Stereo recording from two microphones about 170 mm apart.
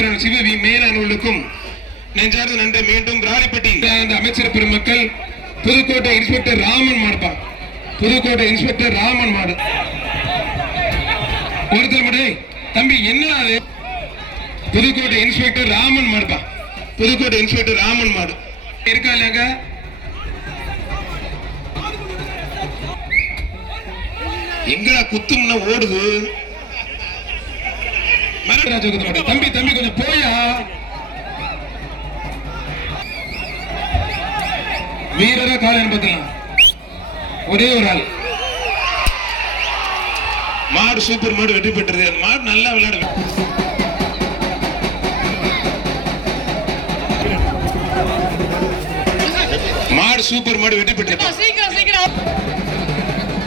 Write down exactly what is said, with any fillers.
சிவவி மேனர்களுக்கும் நெஞ்சார்ந்த நன்றி. மீண்டும் ராணிப்பட்டி அமைச்சர் பெருமக்கள், புதுக்கோட்டை இன்ஸ்பெக்டர் ராமன் மாடுப்பா, புதுக்கோட்டை இன்ஸ்பெக்டர் ராமன் மாடு ஒருத்தர் மடை தம்பி என்ன புதுக்கோட்டை இன்ஸ்பெக்டர் ராமன் மாடுப்பா, புதுக்கோட்டை இன்ஸ்பெக்டர் ராமன் மாடு இருக்கா இல்லையாங்க? எங்கடா குத்தும்னா ஓடுது தம்பி தம்பி கொஞ்சம் போயா. வீரரா காலைன்னு பார்க்கலாம், ஒரே ஒரு ஆள் மாடு சூப்பர் மாடு வெற்றி பெற்றது. மாடு நல்லா விளையாடு. மாடு சூப்பர் மாடு வெற்றி பெற்றது.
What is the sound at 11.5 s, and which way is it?
A man's voice, 70° left (ahead or behind).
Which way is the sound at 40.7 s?
35° left (ahead or behind).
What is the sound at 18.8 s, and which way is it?
Speech, 75° left (ahead or behind).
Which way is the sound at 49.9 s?
40° left (ahead or behind).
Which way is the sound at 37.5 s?
70° left (ahead or behind).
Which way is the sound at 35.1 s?
70° left (ahead or behind).